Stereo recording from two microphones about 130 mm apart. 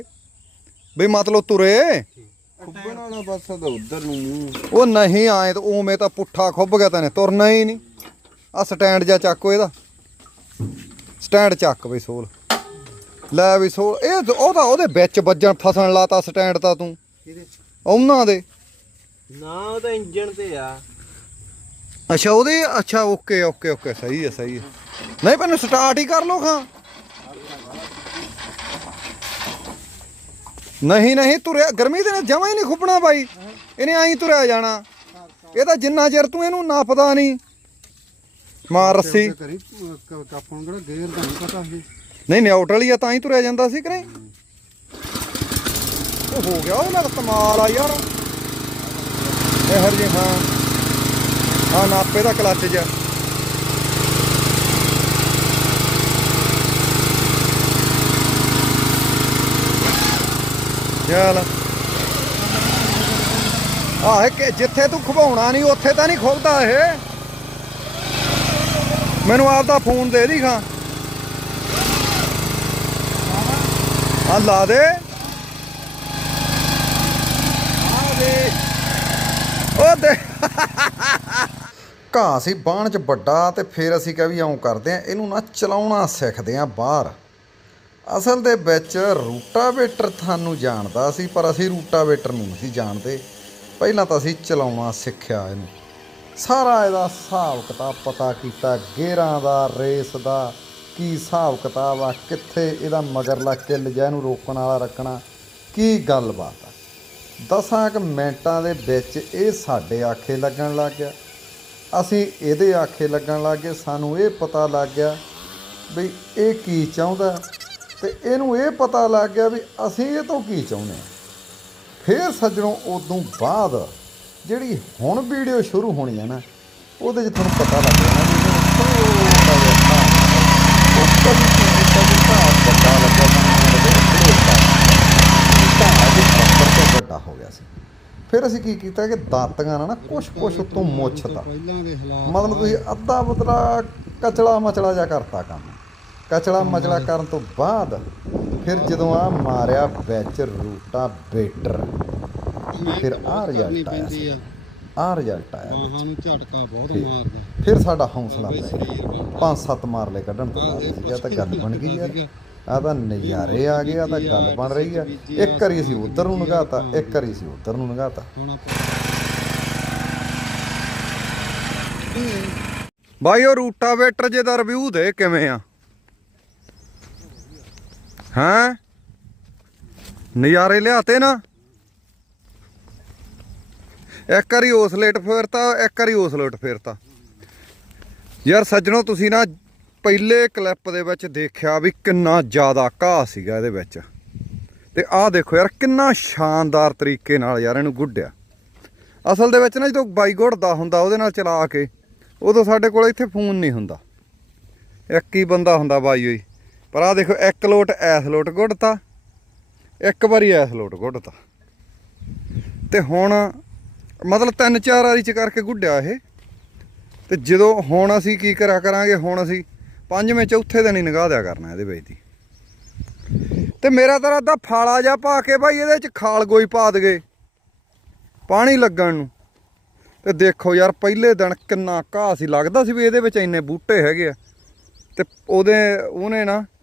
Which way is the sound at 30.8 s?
15° right (ahead or behind).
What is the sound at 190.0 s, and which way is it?
Speech, 35° right (ahead or behind).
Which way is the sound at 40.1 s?
65° right (ahead or behind).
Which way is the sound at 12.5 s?
Centre (ahead or behind).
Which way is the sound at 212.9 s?
15° right (ahead or behind).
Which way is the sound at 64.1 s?
30° right (ahead or behind).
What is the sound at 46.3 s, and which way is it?
Speech, 5° left (ahead or behind).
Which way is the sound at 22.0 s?
5° right (ahead or behind).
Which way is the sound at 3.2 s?
25° left (ahead or behind).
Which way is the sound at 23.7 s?
10° right (ahead or behind).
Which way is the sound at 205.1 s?
15° right (ahead or behind).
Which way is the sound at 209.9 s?
35° right (ahead or behind).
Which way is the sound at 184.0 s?
25° right (ahead or behind).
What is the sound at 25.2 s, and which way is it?
Speech, 15° right (ahead or behind).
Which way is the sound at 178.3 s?
20° right (ahead or behind).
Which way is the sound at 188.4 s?
30° right (ahead or behind).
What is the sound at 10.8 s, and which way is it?
Speech, 15° right (ahead or behind).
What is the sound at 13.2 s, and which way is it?
Speech, 20° right (ahead or behind).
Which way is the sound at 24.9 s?
Centre (ahead or behind).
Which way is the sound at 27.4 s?
Centre (ahead or behind).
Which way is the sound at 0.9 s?
10° right (ahead or behind).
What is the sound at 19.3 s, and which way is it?
Speech, 25° left (ahead or behind).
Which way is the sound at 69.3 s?
10° right (ahead or behind).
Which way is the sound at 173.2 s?
15° right (ahead or behind).